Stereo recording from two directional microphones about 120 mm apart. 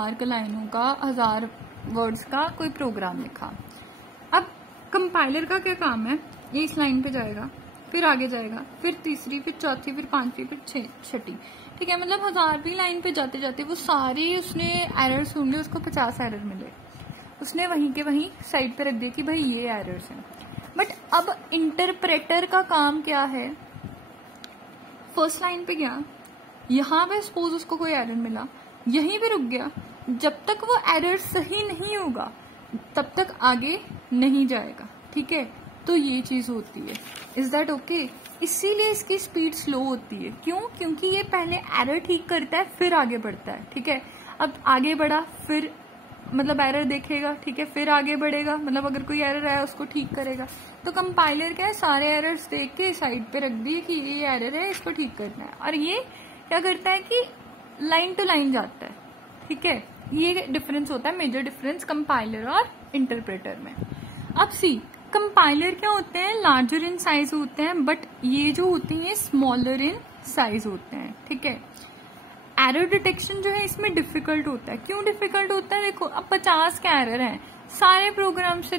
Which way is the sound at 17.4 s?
25° right (ahead or behind).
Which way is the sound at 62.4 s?
15° right (ahead or behind).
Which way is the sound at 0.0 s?
30° right (ahead or behind).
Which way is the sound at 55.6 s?
15° right (ahead or behind).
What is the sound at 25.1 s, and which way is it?
A woman's voice, 35° right (ahead or behind).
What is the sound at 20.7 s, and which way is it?
A woman's voice, 25° right (ahead or behind).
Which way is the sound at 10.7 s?
40° right (ahead or behind).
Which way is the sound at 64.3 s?
35° right (ahead or behind).